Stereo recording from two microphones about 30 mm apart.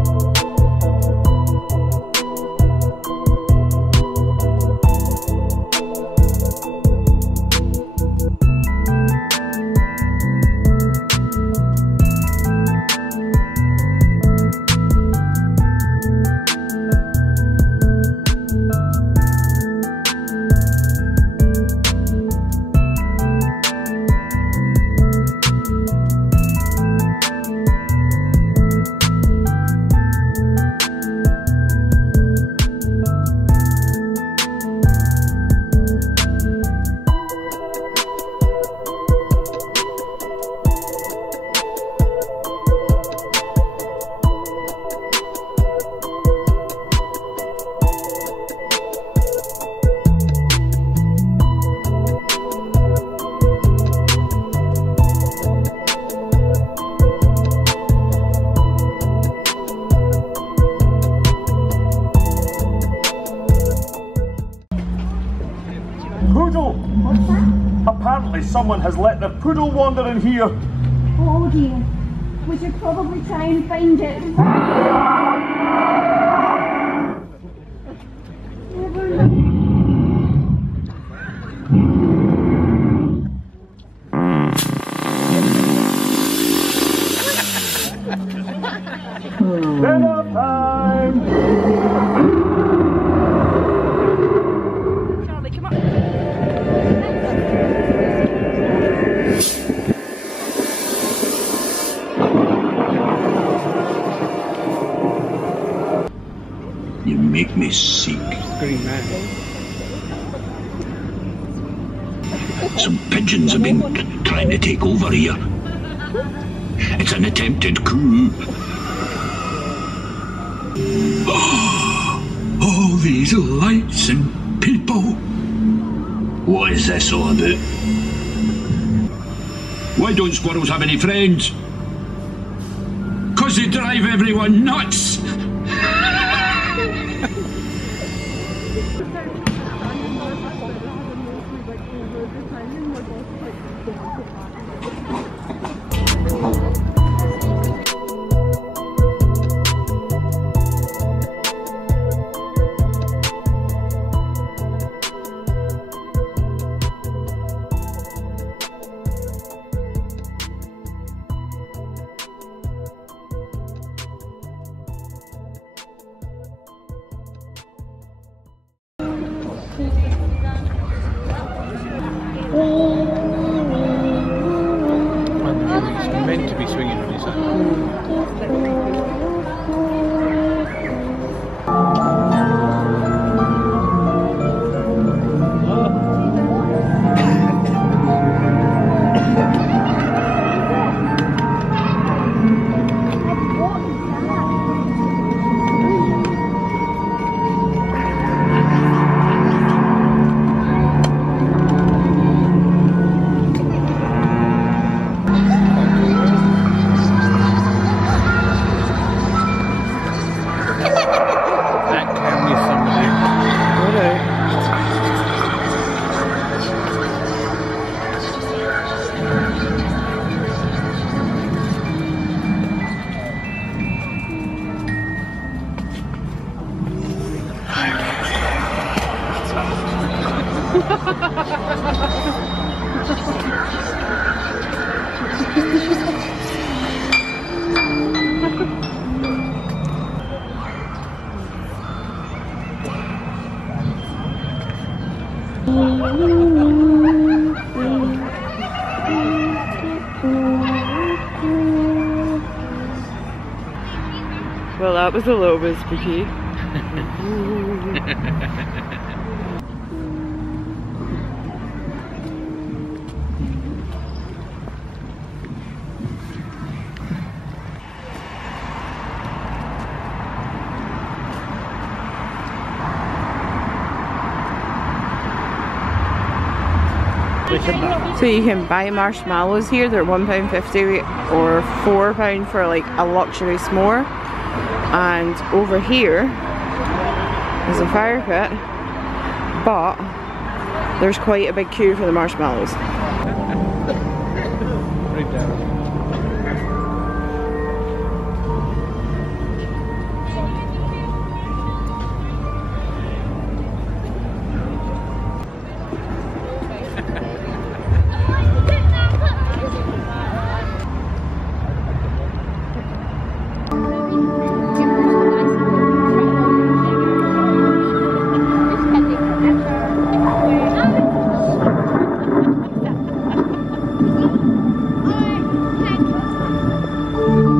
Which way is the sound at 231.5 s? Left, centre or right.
Centre.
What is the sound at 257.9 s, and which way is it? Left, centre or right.
Vehicle, centre.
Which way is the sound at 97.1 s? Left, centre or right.
Centre.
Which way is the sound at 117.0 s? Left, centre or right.
Centre.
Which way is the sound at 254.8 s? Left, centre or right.
Centre.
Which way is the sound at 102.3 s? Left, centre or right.
Left.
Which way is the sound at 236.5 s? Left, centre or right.
Centre.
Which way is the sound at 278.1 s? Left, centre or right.
Centre.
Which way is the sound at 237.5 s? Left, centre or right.
Left.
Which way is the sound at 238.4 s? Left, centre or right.
Centre.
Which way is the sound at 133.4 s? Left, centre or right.
Centre.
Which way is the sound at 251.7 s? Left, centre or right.
Left.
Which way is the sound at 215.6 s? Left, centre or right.
Right.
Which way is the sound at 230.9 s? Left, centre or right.
Right.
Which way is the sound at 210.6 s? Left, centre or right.
Right.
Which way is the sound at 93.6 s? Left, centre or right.
Centre.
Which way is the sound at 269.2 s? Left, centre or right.
Centre.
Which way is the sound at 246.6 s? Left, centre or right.
Left.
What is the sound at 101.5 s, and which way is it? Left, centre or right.
Music, centre.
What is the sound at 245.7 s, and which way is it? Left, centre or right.
Music, left.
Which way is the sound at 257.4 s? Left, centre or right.
Centre.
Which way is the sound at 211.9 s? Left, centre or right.
Right.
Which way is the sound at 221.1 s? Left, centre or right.
Centre.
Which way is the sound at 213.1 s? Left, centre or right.
Centre.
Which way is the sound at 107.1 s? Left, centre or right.
Centre.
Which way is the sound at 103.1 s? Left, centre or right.
Left.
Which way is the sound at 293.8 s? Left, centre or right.
Left.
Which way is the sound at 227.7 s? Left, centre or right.
Centre.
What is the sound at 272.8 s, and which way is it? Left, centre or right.
Vehicle, centre.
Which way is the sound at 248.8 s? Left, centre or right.
Left.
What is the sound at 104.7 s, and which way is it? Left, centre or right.
Music, left.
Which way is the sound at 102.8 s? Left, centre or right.
Centre.